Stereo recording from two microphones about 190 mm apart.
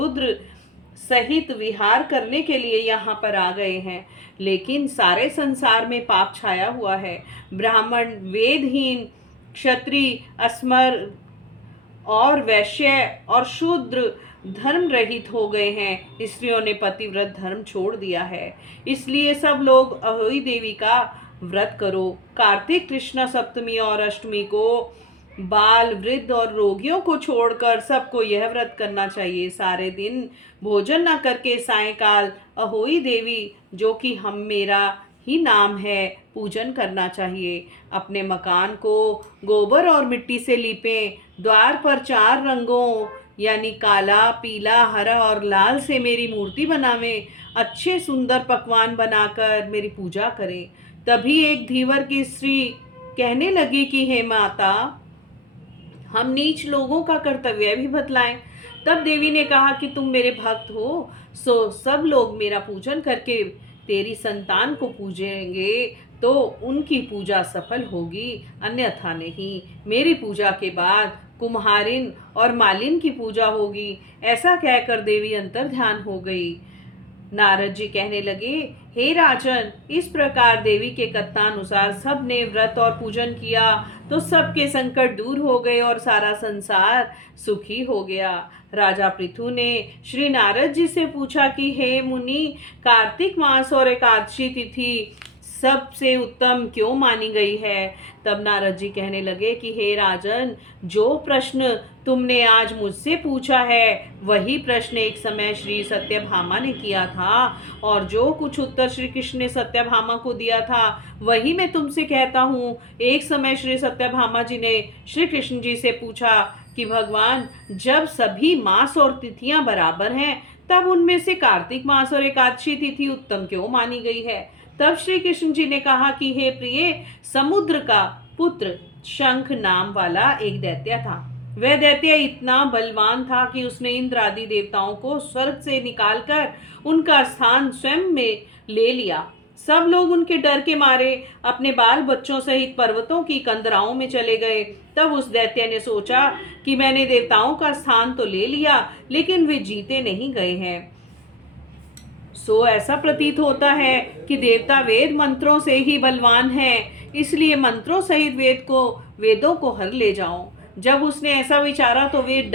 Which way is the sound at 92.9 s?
35° left (ahead or behind).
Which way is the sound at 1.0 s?
35° left (ahead or behind).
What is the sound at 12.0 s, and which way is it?
A woman's voice, 35° left (ahead or behind).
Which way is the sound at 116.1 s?
40° left (ahead or behind).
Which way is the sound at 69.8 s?
40° left (ahead or behind).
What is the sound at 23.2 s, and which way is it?
Speech, 35° left (ahead or behind).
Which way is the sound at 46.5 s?
40° left (ahead or behind).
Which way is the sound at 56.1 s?
40° left (ahead or behind).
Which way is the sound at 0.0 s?
35° left (ahead or behind).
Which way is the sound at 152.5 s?
35° left (ahead or behind).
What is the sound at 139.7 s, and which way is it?
A woman's voice, 30° left (ahead or behind).